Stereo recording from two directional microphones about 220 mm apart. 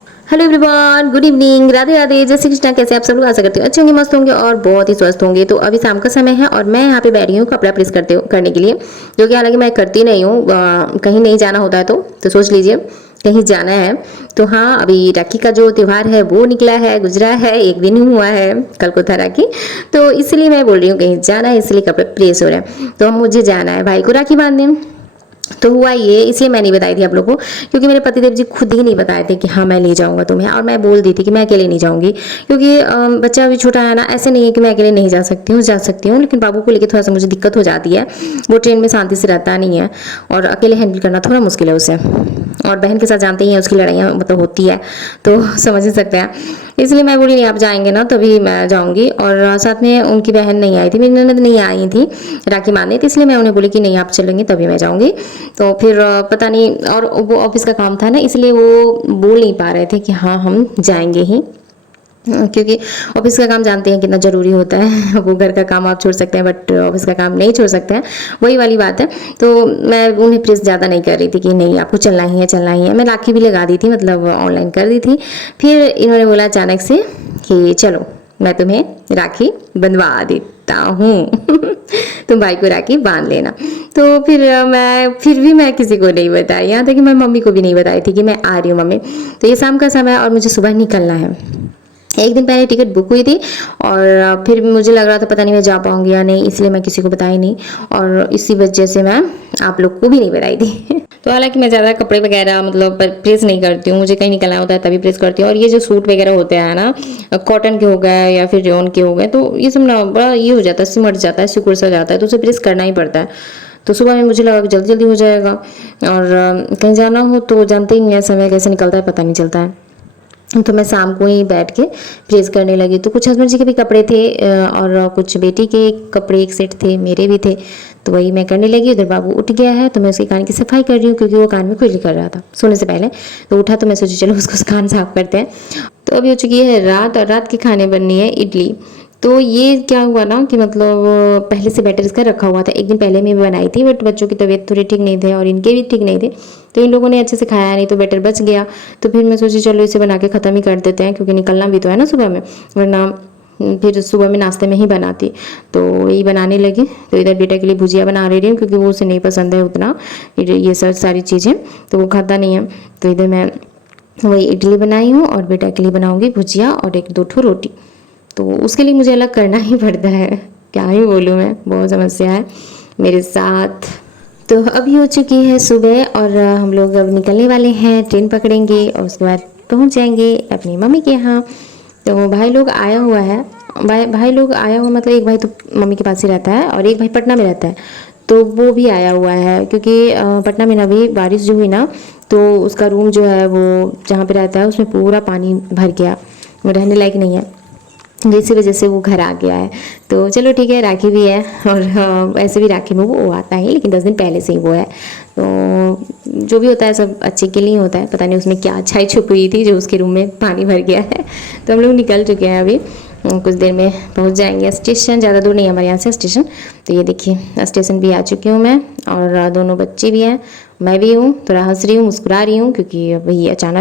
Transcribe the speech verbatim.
Hello everyone, good evening, Radhe Radhe, जय श्री कृष्ण। कैसे आप सब लोग? आशा करती हूँ अच्छे होंगे, मस्त होंगे और बहुत ही स्वस्थ होंगे। तो अभी शाम का समय है और मैं यहाँ पे बैठी हूँ कपड़ा प्रेस करते करने के लिए, जो कि हालांकि मैं करती नहीं हूँ, कहीं नहीं जाना होता है तो, तो सोच लीजिए कहीं जाना है तो। हाँ, अभी राखी का जो त्यौहार है वो निकला है, गुजरा है, एक दिन ही हुआ है, कल को था राखी, तो इसलिए मैं बोल रही हूँ कहीं जाना है, इसलिए कपड़े प्रेस हो रहे हैं। तो मुझे जाना है भाई को राखी बांधने। तो हुआ ये, इसलिए मैं नहीं बताई थी आप लोगों को, क्योंकि मेरे पतिदेव जी खुद ही नहीं बताए थे कि हाँ मैं ले जाऊंगा तुम्हें, और मैं बोल दी थी कि मैं अकेले नहीं जाऊंगी, क्योंकि बच्चा अभी छोटा है ना। ऐसे नहीं है कि मैं अकेले नहीं जा सकती हूँ, जा सकती हूँ, लेकिन बाबू को लेकर थोड़ा सा मुझे दिक्कत हो जाती है। वो ट्रेन में शांति से रहता नहीं है और अकेले हैंडल करना थोड़ा मुश्किल है उसे, और बहन के साथ जानते ही हैं उसकी लड़ाइयाँ मतलब होती है, तो समझ ही सकते हैं। इसलिए मैं बोली नहीं, आप जाएंगे ना तभी मैं जाऊंगी। और साथ में उनकी बहन नहीं आई थी, मेरी ननद नहीं आई थी राखी बांधने, तो इसलिए मैं उन्हें बोली कि नहीं आप चलेंगे तभी मैं जाऊंगी। तो फिर पता नहीं, और वो ऑफिस का काम था ना, इसलिए वो बोल नहीं पा रहे थे कि हाँ हम जाएंगे ही, क्योंकि ऑफिस का काम जानते हैं कितना ज़रूरी होता है। वो घर का काम आप छोड़ सकते हैं बट ऑफिस का काम नहीं छोड़ सकते हैं, वही वाली बात है। तो मैं उन्हें प्रेस ज़्यादा नहीं कर रही थी कि नहीं आपको चलना ही है चलना ही है। मैं राखी भी लगा दी थी, मतलब ऑनलाइन कर दी थी। फिर इन्होंने बोला अचानक से कि चलो मैं तुम्हें राखी बंधवा देता हूँ तुम भाई को राखी बांध लेना। तो फिर मैं फिर भी मैं किसी को नहीं बताई, यहाँ तक कि मैं मम्मी को भी नहीं बताई थी कि मैं आ रही हूँ मम्मी। तो ये शाम का समय और मुझे सुबह निकलना है। एक दिन पहले टिकट बुक हुई थी और फिर मुझे लग रहा था पता नहीं मैं जा पाऊंगी या नहीं, इसलिए मैं किसी को बताई नहीं, और इसी वजह से मैं आप लोग को भी नहीं बताई थी। तो हालांकि मैं ज़्यादा कपड़े वगैरह मतलब प्रेस नहीं करती हूँ, मुझे कहीं निकलना होता है तभी प्रेस करती हूँ। और ये जो सूट वगैरह होते हैं ना, कॉटन के हो गए या फिर रेयन के हो गए, तो ये सब ना बड़ा ये हो जाता है, सिमट जाता है, सिकुड़ सा जाता है, तो उसे प्रेस करना ही पड़ता है। तो सुबह में मुझे लगा कि जल्दी जल्दी हो जाएगा, और कहीं जाना हो तो जानते ही नहीं समय कैसे निकलता है, पता नहीं चलता है। तो मैं शाम को ही बैठ के प्रेस करने लगी। तो कुछ हस्बैंड जी के भी कपड़े थे और कुछ बेटी के कपड़े एक सेट थे, मेरे भी थे, तो वही मैं करने लगी। उधर बाबू उठ गया है तो मैं उसके कान की सफाई कर रही हूँ, क्योंकि वो कान में खुजली कर रहा था सोने से पहले। तो उठा तो मैं सोची चलो उसको कान साफ करते हैं। तो अभी हो चुकी है रात और रात के खाने बननी है इडली। तो ये क्या हुआ ना कि मतलब पहले से बैटर इसका रखा हुआ था, एक दिन पहले मैं बनाई थी, बट बच्चों की तबीयत थोड़ी ठीक नहीं थे और इनके भी ठीक नहीं थे, तो इन लोगों ने अच्छे से खाया नहीं, तो बैटर बच गया। तो फिर मैं सोची चलो इसे बना के ख़त्म ही कर देते हैं, क्योंकि निकलना भी तो है ना सुबह में, वरना फिर सुबह में नाश्ते में ही बनाती। तो यही बनाने लगी। तो इधर बेटा के लिए भुजिया बना रही हूँ, क्योंकि वो उसे नहीं पसंद है उतना ये सब सारी चीज़ें, तो वो खाता नहीं है। तो इधर मैं वही इडली बनाई हूँ और बेटा के लिए बनाऊँगी भुजिया और एक दो ठो रोटी। तो उसके लिए मुझे अलग करना ही पड़ता है, क्या ही बोलूँ मैं, बहुत समस्या है मेरे साथ। तो अभी हो चुकी है सुबह और हम लोग अब निकलने वाले हैं, ट्रेन पकड़ेंगे और उसके बाद पहुंच जाएंगे अपनी मम्मी के यहाँ। तो भाई लोग आया हुआ है, भाई भाई लोग आया हुआ मतलब एक भाई तो मम्मी के पास ही रहता है और एक भाई पटना में रहता है, तो वो भी आया हुआ है, क्योंकि पटना में ना भी बारिश जो हुई ना, तो उसका रूम जो है वो जहाँ पर रहता है उसमें पूरा पानी भर गया, वो रहने लायक नहीं है, इसी वजह से वो घर आ गया है। तो चलो ठीक है, राखी भी है और ऐसे भी राखी में वो आता है, लेकिन दस दिन पहले से ही वो है। तो जो भी होता है सब अच्छे के लिए होता है, पता नहीं उसमें क्या अच्छाई छुप हुई थी जो उसके रूम में पानी भर गया है। तो हम लोग निकल चुके हैं, अभी कुछ देर में पहुंच जाएंगे स्टेशन, ज़्यादा दूर नहीं है हमारे यहाँ से स्टेशन। तो ये देखिए स्टेशन भी आ चुकी हूँ मैं, और दोनों बच्चे भी हैं, मैं भी हूँ, थोड़ा हंस रही हूँ, मुस्कुरा रही हूँ, क्योंकि वही अचानक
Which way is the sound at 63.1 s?
45° left (ahead or behind).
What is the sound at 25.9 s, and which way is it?
A woman's voice, 75° left (ahead or behind).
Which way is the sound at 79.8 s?
50° left (ahead or behind).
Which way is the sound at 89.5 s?
50° left (ahead or behind).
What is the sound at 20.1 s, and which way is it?
Speech, 70° left (ahead or behind).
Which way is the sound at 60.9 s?
45° left (ahead or behind).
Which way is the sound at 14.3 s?
45° left (ahead or behind).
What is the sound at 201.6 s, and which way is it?
A woman's voice, 35° left (ahead or behind).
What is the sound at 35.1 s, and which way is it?
A woman's voice, 75° left (ahead or behind).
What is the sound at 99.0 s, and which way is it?
Speech, 45° left (ahead or behind).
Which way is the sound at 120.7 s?
45° left (ahead or behind).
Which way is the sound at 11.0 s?
70° left (ahead or behind).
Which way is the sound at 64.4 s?
50° left (ahead or behind).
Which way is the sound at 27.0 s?
40° left (ahead or behind).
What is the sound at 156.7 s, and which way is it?
Speech, 35° left (ahead or behind).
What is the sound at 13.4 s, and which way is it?
A woman's voice, 85° left.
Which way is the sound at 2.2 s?
70° left (ahead or behind).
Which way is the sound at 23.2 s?
70° left (ahead or behind).